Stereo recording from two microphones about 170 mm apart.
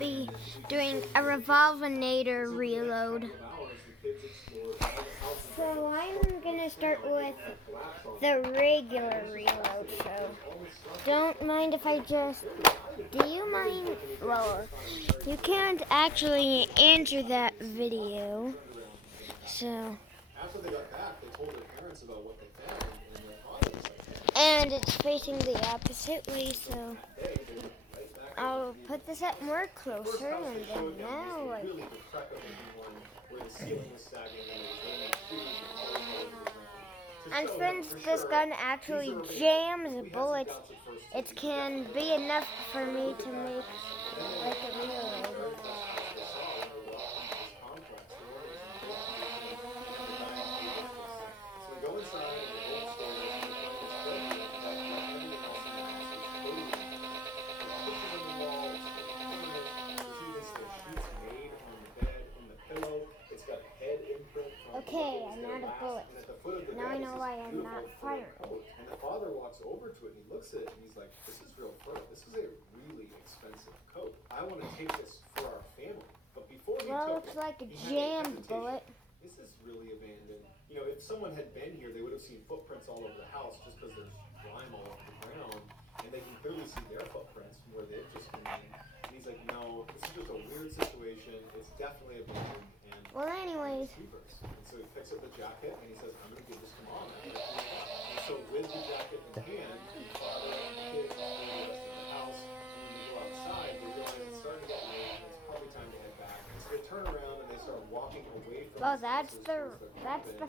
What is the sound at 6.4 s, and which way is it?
A child's voice, 45° left (ahead or behind).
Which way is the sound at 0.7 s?
5° right (ahead or behind).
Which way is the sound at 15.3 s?
10° right (ahead or behind).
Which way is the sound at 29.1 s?
15° left (ahead or behind).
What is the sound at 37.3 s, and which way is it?
A woman's voice, 10° left (ahead or behind).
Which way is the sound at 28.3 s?
5° left (ahead or behind).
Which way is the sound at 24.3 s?
Centre (ahead or behind).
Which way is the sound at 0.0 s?
10° right (ahead or behind).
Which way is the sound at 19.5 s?
15° right (ahead or behind).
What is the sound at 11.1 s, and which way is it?
A child's voice, 30° left (ahead or behind).